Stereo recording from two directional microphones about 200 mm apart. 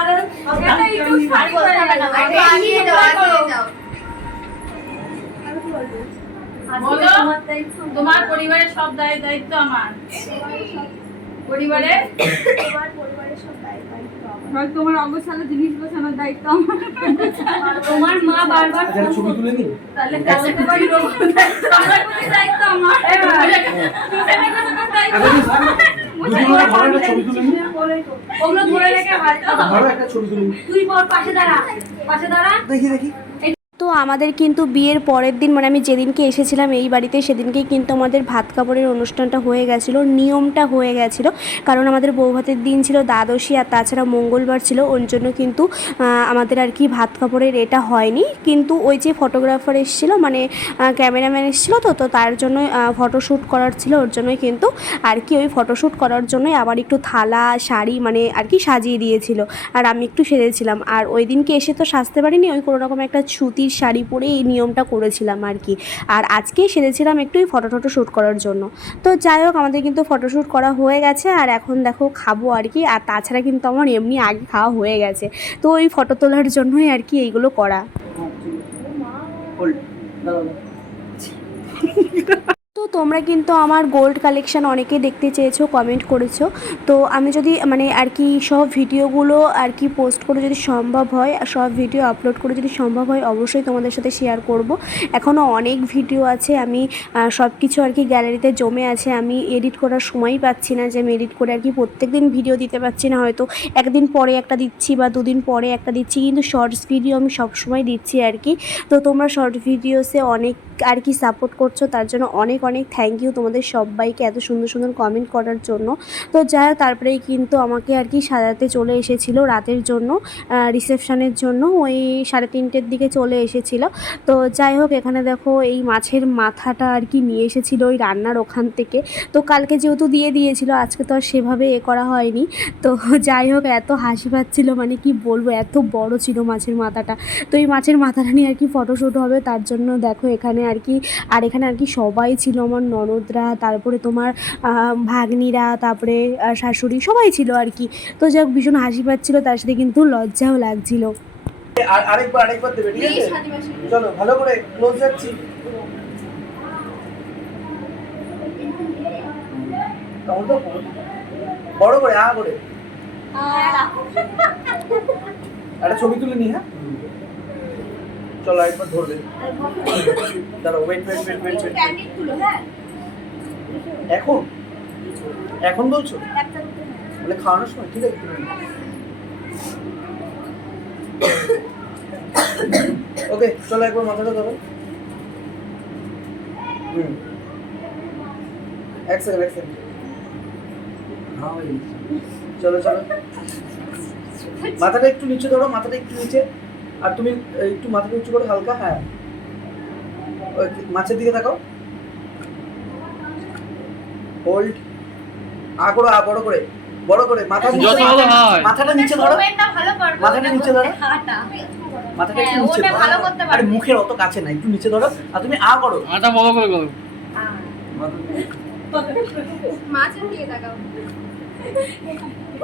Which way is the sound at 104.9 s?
5° left (ahead or behind).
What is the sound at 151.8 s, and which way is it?
A man's voice, centre (ahead or behind).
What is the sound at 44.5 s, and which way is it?
A woman's voice, 10° left (ahead or behind).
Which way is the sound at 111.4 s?
Centre (ahead or behind).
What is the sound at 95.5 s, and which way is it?
A woman's voice, 15° left (ahead or behind).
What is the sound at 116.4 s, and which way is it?
A woman's voice, 15° left (ahead or behind).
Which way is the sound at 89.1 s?
10° left (ahead or behind).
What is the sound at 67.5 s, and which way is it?
Speech, centre (ahead or behind).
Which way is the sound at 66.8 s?
15° left (ahead or behind).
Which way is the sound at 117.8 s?
15° left (ahead or behind).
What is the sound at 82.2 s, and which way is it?
Speech, 5° right (ahead or behind).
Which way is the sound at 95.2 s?
5° right (ahead or behind).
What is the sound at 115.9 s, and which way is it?
A woman's voice, 5° right (ahead or behind).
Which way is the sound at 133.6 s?
20° left (ahead or behind).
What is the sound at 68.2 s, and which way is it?
A woman's voice, 10° left (ahead or behind).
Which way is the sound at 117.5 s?
Centre (ahead or behind).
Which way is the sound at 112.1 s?
15° left (ahead or behind).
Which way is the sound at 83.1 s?
15° left (ahead or behind).